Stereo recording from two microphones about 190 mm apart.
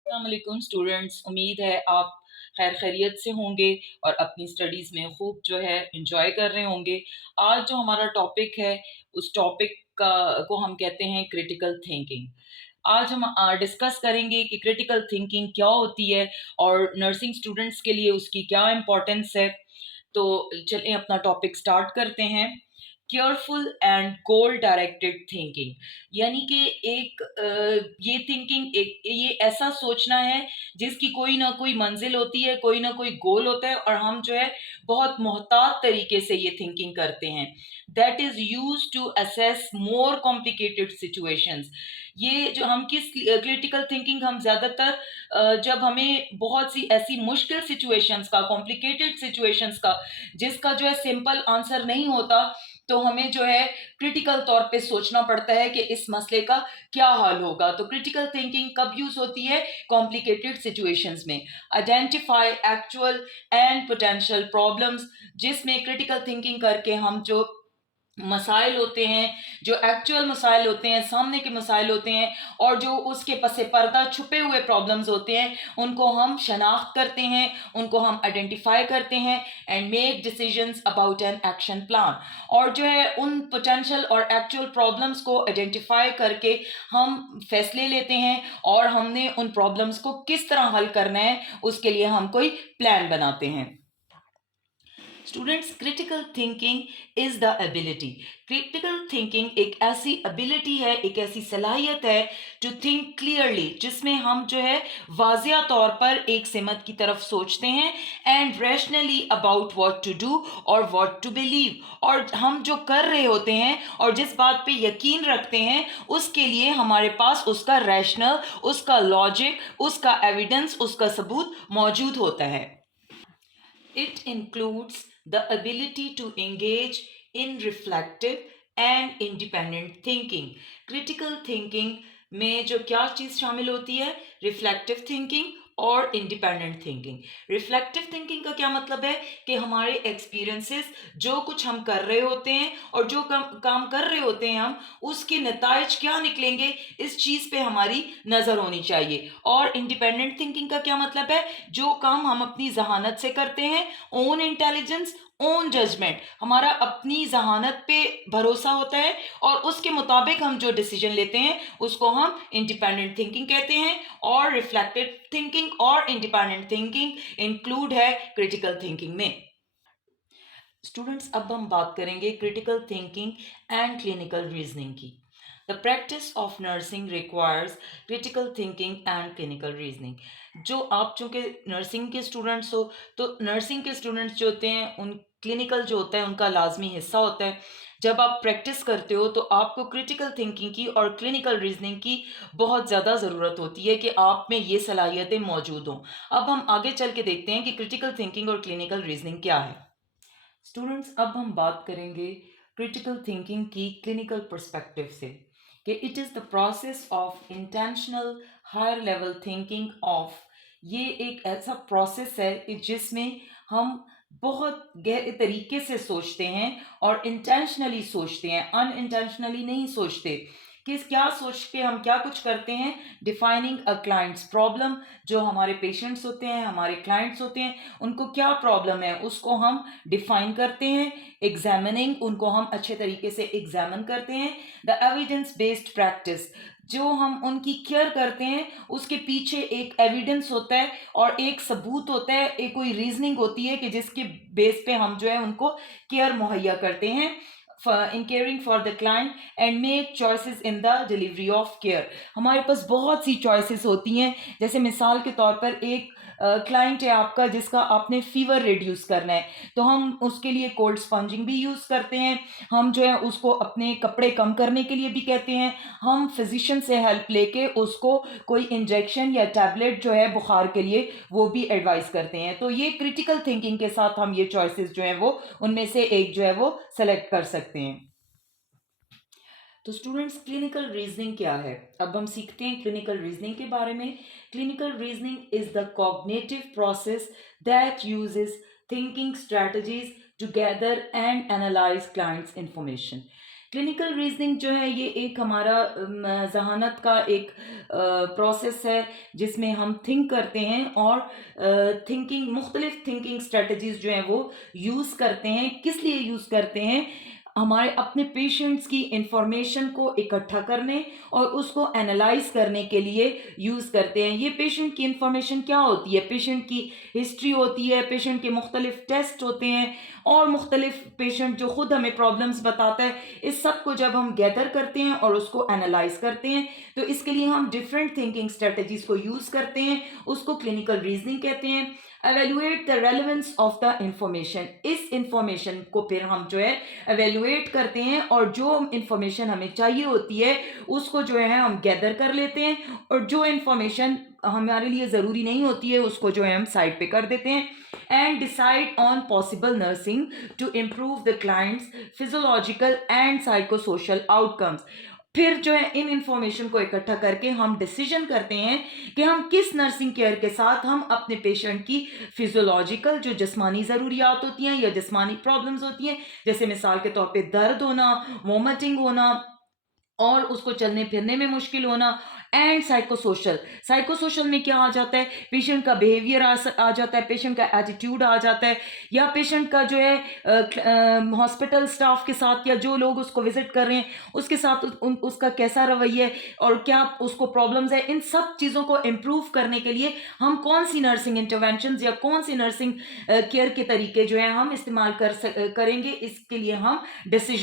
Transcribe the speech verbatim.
अस्सलाम वालेकुम स्टूडेंट्स, उम्मीद है आप खैर खैरियत से होंगे और अपनी स्टडीज़ में खूब जो है एंजॉय कर रहे होंगे। आज जो हमारा टॉपिक है उस टॉपिक का को हम कहते हैं क्रिटिकल थिंकिंग। आज हम डिस्कस करेंगे कि क्रिटिकल थिंकिंग क्या होती है और नर्सिंग स्टूडेंट्स के लिए उसकी क्या इम्पोर्टेंस है। तो चलें अपना टॉपिक स्टार्ट करते हैं। Careful and goal directed thinking, यानी कि एक आ, ये थिंकिंग एक ये ऐसा सोचना है जिसकी कोई ना कोई मंजिल होती है, कोई ना कोई गोल होता है और हम जो है बहुत मोहतात तरीके से ये थिंकिंग करते हैं। That is use to assess more complicated situations. ये जो हम किस क्रिटिकल थिंकिंग हम ज़्यादातर जब हमें बहुत सी ऐसी मुश्किल सिचुएशंस का, कॉम्प्लिकेटेड सिचुएशंस का जिसका जो है सिंपल आंसर नहीं होता, तो हमें जो है क्रिटिकल तौर पे सोचना पड़ता है कि इस मसले का क्या हल होगा। तो क्रिटिकल थिंकिंग कब यूज होती है? कॉम्प्लिकेटेड सिचुएशंस में। Identify actual and potential problems, जिसमें क्रिटिकल थिंकिंग करके हम जो मसाइल होते हैं, जो एक्चुअल मसाइल होते हैं, सामने के मसाइल होते हैं और जो उसके पसे पर्दा छुपे हुए प्रॉब्लम्स होते हैं, उनको हम शनाख्त करते हैं, उनको हम आइडेंटिफाई करते हैं and make decisions about an action plan. और जो है उन पोटेंशियल और एक्चुअल प्रॉब्लम्स को आइडेंटिफाई करके हम फैसले लेते हैं और हमने उन प्रॉब्लम्स को किस तरह हल करना है उसके लिए हम कोई प्लान बनाते हैं। Students, critical thinking is the ability. Critical thinking एक ऐसी एबिलिटी है, एक ऐसी सलाहियत है टू थिंक क्लियरली, जिसमें हम जो है वाज़िया तौर पर एक सिमत की तरफ सोचते हैं and rationally about what to do और व्हाट टू बिलीव, और हम जो कर रहे होते हैं और जिस बात पे यकीन रखते हैं उसके लिए हमारे पास उसका रैशनल, उसका लॉजिक, उसका एविडेंस, उसका सबूत मौजूद होता है। It includes the ability to engage in reflective and independent thinking. Critical thinking में जो क्या चीज़ शामिल होती है? रिफ्लेक्टिव थिंकिंग और इंडिपेंडेंट थिंकिंग। रिफ्लेक्टिव थिंकिंग का क्या मतलब है कि हमारे एक्सपीरियंसेस, जो कुछ हम कर रहे होते हैं और जो काम काम कर रहे होते हैं हम, उसके नताइज क्या निकलेंगे इस चीज़ पे हमारी नज़र होनी चाहिए। और इंडिपेंडेंट थिंकिंग का क्या मतलब है? जो काम हम अपनी जहानत से करते हैं, ओन इंटेलिजेंस, ओन जजमेंट, हमारा अपनी जहानत पे भरोसा होता है और उसके मुताबिक हम जो डिसीजन लेते हैं उसको हम इंडिपेंडेंट थिंकिंग कहते हैं। और रिफ्लेक्टिव थिंकिंग और इंडिपेंडेंट थिंकिंग इंक्लूड है क्रिटिकल थिंकिंग में। स्टूडेंट्स, अब हम बात करेंगे critical thinking and clinical reasoning की। The practice of nursing requires critical thinking and clinical reasoning. जो आप चूँकि नर्सिंग के स्टूडेंट्स हो, तो नर्सिंग के स्टूडेंट्स जो होते हैं उन क्लिनिकल जो होता है उनका लाजमी हिस्सा होता है। जब आप प्रैक्टिस करते हो तो आपको क्रिटिकल थिंकिंग की और क्लिनिकल रीजनिंग की बहुत ज़्यादा ज़रूरत होती है कि आप में ये सलाहियतें मौजूद हों। अब हम आगे चल के देखते हैं कि क्रिटिकल थिंकिंग और क्लिनिकल रीजनिंग क्या है। स्टूडेंट्स, अब हम बात करेंगे क्रिटिकल थिंकिंग की क्लिनिकल पर्सपेक्टिव से कि it is the process of intentional higher level thinking of, ये एक ऐसा प्रोसेस है कि जिसमें हम बहुत गहरे तरीके से सोचते हैं और इंटेंशनली सोचते हैं, अनइंटेंशनली नहीं सोचते। कि क्या सोच के हम क्या कुछ करते हैं, डिफाइनिंग अ क्लाइंट्स प्रॉब्लम। जो हमारे पेशेंट्स होते हैं, हमारे क्लाइंट्स होते हैं, उनको क्या प्रॉब्लम है उसको हम डिफाइन करते हैं। एग्जामिनिंग, उनको हम अच्छे तरीके से एग्जामिन करते हैं। द एविडेंस बेस्ड प्रैक्टिस, जो हम उनकी केयर करते हैं उसके पीछे एक एविडेंस होता है और एक सबूत होता है, एक कोई रीजनिंग होती है कि जिसके बेस पे हम जो है उनको केयर मुहैया करते हैं in caring for the client and make choices in the delivery of care। हमारे पास बहुत सी choices होती हैं। जैसे मिसाल के तौर पर एक क्लाइंट uh, है आपका जिसका आपने फीवर रिड्यूस करना है, तो हम उसके लिए कोल्ड स्पंजिंग भी यूज़ करते हैं। हम जो है उसको अपने कपड़े कम करने के लिए भी कहते हैं। हम फिजिशियन से हेल्प लेके उसको कोई इंजेक्शन या टैबलेट जो है बुखार के लिए वो भी एडवाइस करते हैं। तो ये क्रिटिकल थिंकिंग के साथ हम ये चॉइसेस जो है वो उनमें से एक जो है वो सेलेक्ट कर सकते हैं। तो स्टूडेंट्स, क्लिनिकल रीजनिंग क्या है? अब हम सीखते हैं क्लिनिकल रीजनिंग के बारे में। Clinical reasoning is the cognitive process that uses thinking strategies to gather and analyse clients information. Clinical reasoning जो है ये एक हमारा जहानत का एक प्रोसेस है जिसमें हम थिंक करते हैं और थिंकिंग मुख्तलिफ थिंकिंग स्ट्रेटजीज जो हैं वो यूज़ करते हैं। किस लिए यूज़ करते हैं? हमारे अपने पेशेंट्स की इंफॉर्मेशन को इकट्ठा करने और उसको एनालाइज करने के लिए यूज़ करते हैं। ये पेशेंट की इंफॉर्मेशन क्या होती है? पेशेंट की हिस्ट्री होती है, पेशेंट के मुख्तलिफ टेस्ट होते हैं और मुख्तलिफ पेशेंट जो ख़ुद हमें प्रॉब्लम्स बताता है, इस सब को जब हम गैदर करते हैं और उसको एनालाइज करते हैं तो इसके लिए हम डिफरेंट थिंकिंग स्ट्रेटजीज़ को यूज़ करते हैं। उसको क्लिनिकल रीजनिंग कहते हैं। Evaluate the relevance of the information, इस इंफॉर्मेशन को फिर हम जो है एवेल्युएट करते हैं और जो इंफॉर्मेशन हमें चाहिए होती है उसको जो है हम गैदर कर लेते हैं और जो इंफॉर्मेशन हमारे लिए ज़रूरी नहीं होती है उसको जो है हम साइड पे कर देते हैं। And decide on possible nursing to improve the clients physiological and psychosocial outcomes. फिर जो है इन इंफॉर्मेशन को इकट्ठा करके हम डिसीजन करते हैं कि हम किस नर्सिंग केयर के साथ हम अपने पेशेंट की फिजियोलॉजिकल जो जिस्मानी ज़रूरियात होती हैं या जिस्मानी प्रॉब्लम्स होती हैं, जैसे मिसाल के तौर पे दर्द होना, वोमिटिंग होना और उसको चलने फिरने में मुश्किल होना, एंड साइकोसोशल। साइकोसोशल में क्या आ जाता है? पेशेंट का बिहेवियर आ, आ जाता है, पेशेंट का एटीट्यूड आ जाता है, या पेशेंट का जो है हॉस्पिटल स्टाफ के साथ या जो लोग उसको विजिट कर रहे हैं उसके साथ उन, उसका कैसा रवैया है और क्या उसको प्रॉब्लम्स है। इन सब चीज़ों को इम्प्रूव करने के लिए हम कौन सी नर्सिंग इंटरवेंशंस या कौन सी नर्सिंग केयर के तरीके जो है हम इस्तेमाल कर करेंगे, इसके लिए हम डिसीजन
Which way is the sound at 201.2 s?
45° right (ahead or behind).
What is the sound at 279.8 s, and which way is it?
Speech, 45° right (ahead or behind).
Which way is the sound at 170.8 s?
55° right (ahead or behind).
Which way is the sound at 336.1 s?
45° right (ahead or behind).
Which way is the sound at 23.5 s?
55° right (ahead or behind).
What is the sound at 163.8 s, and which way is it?
Speech, 45° right (ahead or behind).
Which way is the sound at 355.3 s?
70° right (ahead or behind).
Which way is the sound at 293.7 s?
45° right (ahead or behind).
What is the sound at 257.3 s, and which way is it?
Speech, 45° right (ahead or behind).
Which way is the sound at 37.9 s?
55° right (ahead or behind).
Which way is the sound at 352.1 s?
70° right (ahead or behind).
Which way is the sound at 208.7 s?
50° right (ahead or behind).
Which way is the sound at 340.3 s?
70° right (ahead or behind).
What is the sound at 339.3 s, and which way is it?
Speech, 35° right (ahead or behind).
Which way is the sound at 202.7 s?
45° right (ahead or behind).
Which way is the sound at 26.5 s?
55° right (ahead or behind).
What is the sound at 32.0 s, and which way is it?
Speech, 55° right (ahead or behind).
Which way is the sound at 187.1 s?
55° right (ahead or behind).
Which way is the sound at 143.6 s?
35° right (ahead or behind).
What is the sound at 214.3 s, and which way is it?
Speech, 50° right (ahead or behind).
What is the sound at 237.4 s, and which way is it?
Speech, 50° right (ahead or behind).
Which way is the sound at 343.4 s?
55° right (ahead or behind).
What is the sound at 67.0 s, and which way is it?
A woman's voice, 60° right (ahead or behind).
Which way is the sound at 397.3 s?
75° right (ahead or behind).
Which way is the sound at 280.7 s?
40° right (ahead or behind).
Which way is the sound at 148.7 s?
50° right (ahead or behind).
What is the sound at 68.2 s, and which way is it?
A woman's voice, 45° right (ahead or behind).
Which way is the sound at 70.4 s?
55° right (ahead or behind).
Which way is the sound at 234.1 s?
50° right (ahead or behind).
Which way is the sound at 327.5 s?
45° right (ahead or behind).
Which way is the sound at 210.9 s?
50° right (ahead or behind).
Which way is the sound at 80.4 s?
50° right (ahead or behind).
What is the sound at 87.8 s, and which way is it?
Speech, 45° right (ahead or behind).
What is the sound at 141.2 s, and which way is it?
Speech, 50° right (ahead or behind).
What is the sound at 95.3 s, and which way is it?
Speech, 50° right (ahead or behind).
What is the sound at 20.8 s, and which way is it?
Speech, 50° right (ahead or behind).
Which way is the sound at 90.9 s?
45° right (ahead or behind).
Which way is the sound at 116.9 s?
50° right (ahead or behind).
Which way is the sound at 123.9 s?
50° right (ahead or behind).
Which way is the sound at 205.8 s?
60° right (ahead or behind).